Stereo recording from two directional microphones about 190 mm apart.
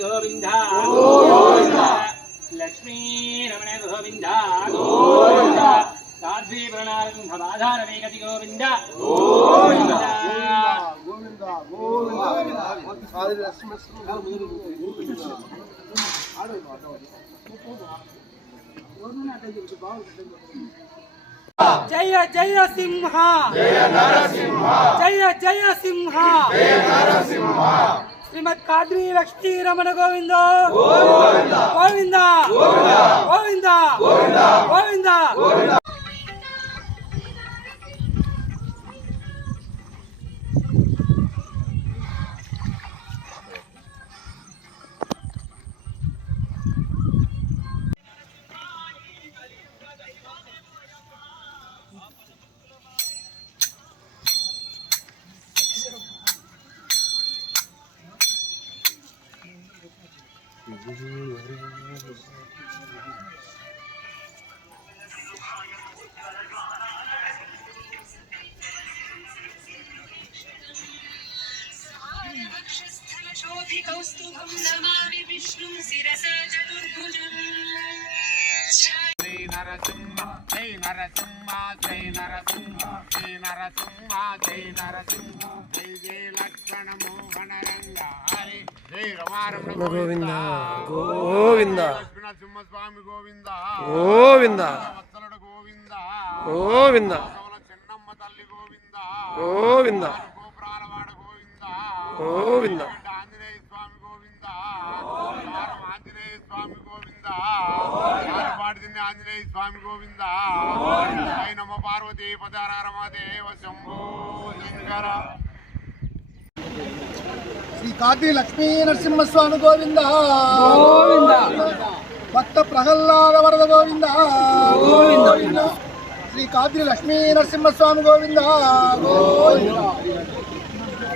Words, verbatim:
గోవిందా గోవిందా లక్ష్మీ రమణ గోవిందా గోవిందా సాధ్వీ ప్రణాళిక బాధార వేగతి గోవిందా గోవిందా గోవిందా గోవిందా ఆది ఎస్ఎంఎస్ ఆడు జయ జయ సింహ జయ నరసింహ జయ జయ సింహ జయ నరసింహ శ్రీమద్ కాద్రి లక్ష్మీ రమణ గోవింద గోవింద గోవింద గోవింద గోవింద గోవింద గోవింద కౌస్తుభం నమామి విష్ణుం శిరసా చతుర్భుజం శ్రీ నరసింహ జై నరసింహ జై నరసింహ జై నరసింహ జై నరసింహ జై జై లక్ష్మణ మోహన రంగ హరి జై రమారమణ గోవింద గోవింద లక్ష్మణ స్వామి గోవింద గోవింద వత్సలుడు గోవింద గోవింద చెన్నమ్మ తల్లి గోవింద గోవింద గోప్రాలవాడ గోవింద గోవింద ఆంజనేయ స్వామి గోవింద ఆంజనేయ స్వామి గోవింద పాడిదిన్ని ఆంజనేయ స్వామి గోవింద జై నమ పార్వతీ పదార రమదేవ శంభో శంకర శ్రీ కాద్రి లక్ష్మీ నరసింహస్వామి గోవింద గోవింద భక్త ప్రహ్లాద వరద గోవింద గోవింద శ్రీ కాద్రి లక్ష్మీ నరసింహస్వామి గోవింద గోవింద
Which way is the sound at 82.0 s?
Centre (ahead or behind).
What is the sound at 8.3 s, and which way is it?
Speech, centre (ahead or behind).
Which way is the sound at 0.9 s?
Centre (ahead or behind).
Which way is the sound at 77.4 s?
40° left (ahead or behind).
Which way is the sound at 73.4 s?
10° left (ahead or behind).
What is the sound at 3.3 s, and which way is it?
Speech, centre (ahead or behind).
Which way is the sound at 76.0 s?
50° left (ahead or behind).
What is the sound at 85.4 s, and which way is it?
Music, 40° right (ahead or behind).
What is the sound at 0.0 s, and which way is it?
Speech, 5° left (ahead or behind).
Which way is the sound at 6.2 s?
Centre (ahead or behind).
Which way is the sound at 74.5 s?
25° left (ahead or behind).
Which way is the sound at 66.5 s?
25° left (ahead or behind).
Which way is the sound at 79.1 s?
Centre (ahead or behind).